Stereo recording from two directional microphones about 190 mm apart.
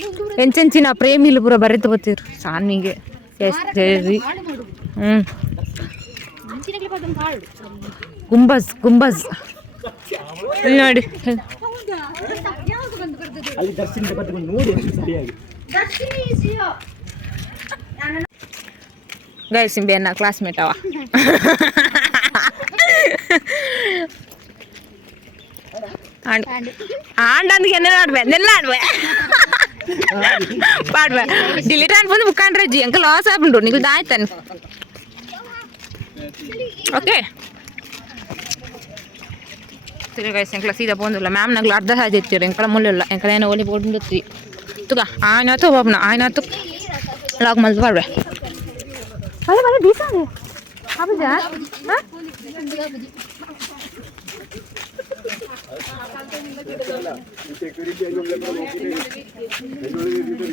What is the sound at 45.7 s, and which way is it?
Speech, 15° right (ahead or behind).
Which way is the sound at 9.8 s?
25° left (ahead or behind).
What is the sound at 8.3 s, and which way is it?
Speech, 10° left (ahead or behind).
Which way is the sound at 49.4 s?
15° left (ahead or behind).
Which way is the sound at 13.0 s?
45° left (ahead or behind).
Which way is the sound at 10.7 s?
Centre (ahead or behind).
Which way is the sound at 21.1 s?
10° right (ahead or behind).